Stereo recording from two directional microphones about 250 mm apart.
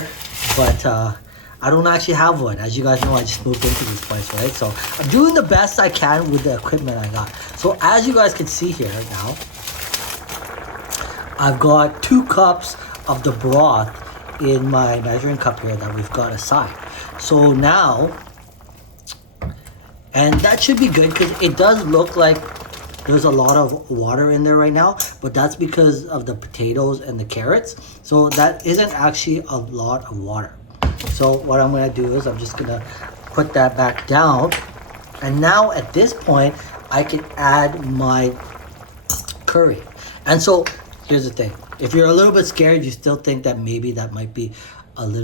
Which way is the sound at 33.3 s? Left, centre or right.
Centre.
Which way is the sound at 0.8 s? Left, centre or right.
Left.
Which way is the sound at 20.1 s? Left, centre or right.
Left.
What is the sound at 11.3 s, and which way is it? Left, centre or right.
Speech, left.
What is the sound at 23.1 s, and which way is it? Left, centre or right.
Speech, left.